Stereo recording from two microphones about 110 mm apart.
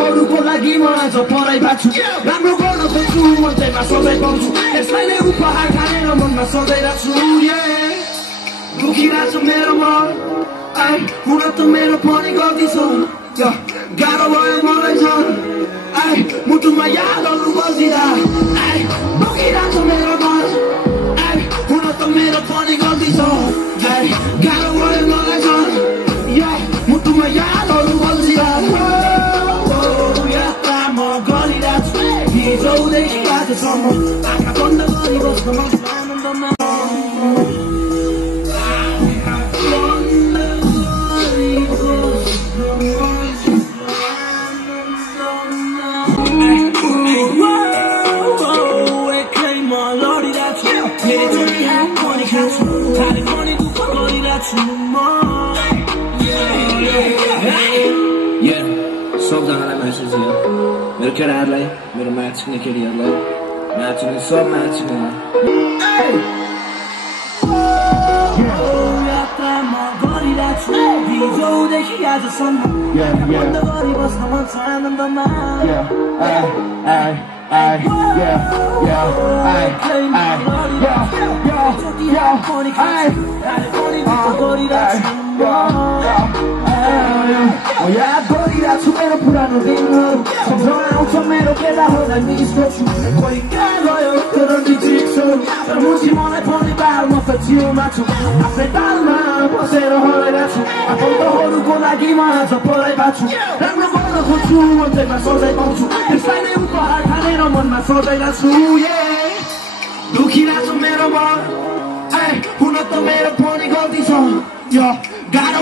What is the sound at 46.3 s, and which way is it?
Music, 20° left (ahead or behind).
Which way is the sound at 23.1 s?
30° left (ahead or behind).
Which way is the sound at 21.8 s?
30° left (ahead or behind).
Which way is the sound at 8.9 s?
30° left (ahead or behind).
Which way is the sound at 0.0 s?
35° left (ahead or behind).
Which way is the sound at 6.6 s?
35° left (ahead or behind).